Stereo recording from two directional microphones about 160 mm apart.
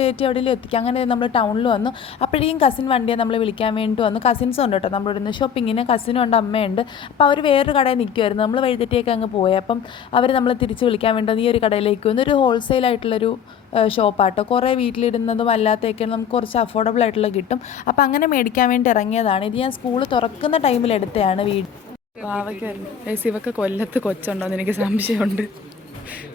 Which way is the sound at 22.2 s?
5° right (ahead or behind).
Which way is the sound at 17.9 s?
60° left (ahead or behind).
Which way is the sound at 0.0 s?
35° left (ahead or behind).